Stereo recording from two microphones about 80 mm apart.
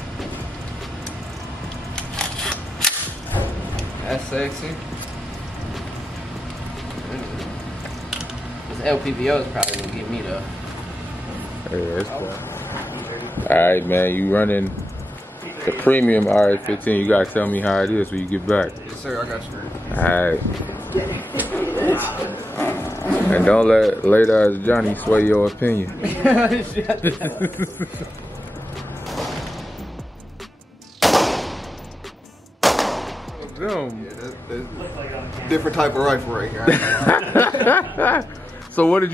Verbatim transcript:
That's sexy. This L P V O is probably gonna get me though. Yeah, it's cool. Alright, man, you running the premium R S fifteen. You gotta tell me how it is when you get back. Yes, sir, I got you. Alright. And don't let later as Johnny sway your opinion. Them. Yeah, that's, that's different type of rifle right here. So what did you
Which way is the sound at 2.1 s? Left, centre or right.
Centre.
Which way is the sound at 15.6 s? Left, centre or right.
Left.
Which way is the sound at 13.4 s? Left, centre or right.
Left.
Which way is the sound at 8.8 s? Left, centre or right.
Centre.